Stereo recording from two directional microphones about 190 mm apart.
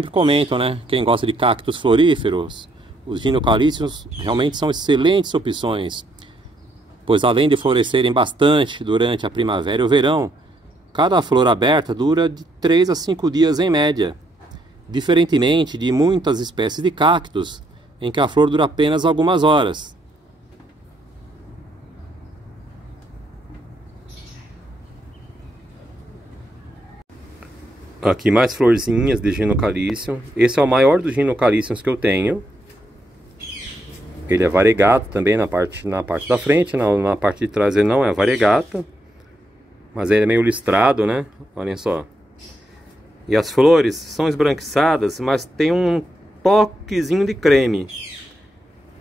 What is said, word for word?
comentam, né? Quem gosta de cactos floríferos, os ginocalíceos realmente são excelentes opções, pois além de florescerem bastante durante a primavera e o verão, cada flor aberta dura de três a cinco dias em média, diferentemente de muitas espécies de cactos, em que a flor dura apenas algumas horas. Aqui mais florzinhas de ginocalício. Esse é o maior dos ginocalícios que eu tenho. Ele é variegata também na parte, na parte da frente, na, na parte de trás ele não é variegata, mas ele é meio listrado, né? Olhem só. E as flores são esbranquiçadas, mas tem um toquezinho de creme.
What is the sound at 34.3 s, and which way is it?
Speech, 15° right (ahead or behind).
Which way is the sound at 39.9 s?
5° right (ahead or behind).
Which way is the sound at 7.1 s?
25° right (ahead or behind).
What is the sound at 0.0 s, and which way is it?
Speech, 25° right (ahead or behind).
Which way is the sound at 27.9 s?
Centre (ahead or behind).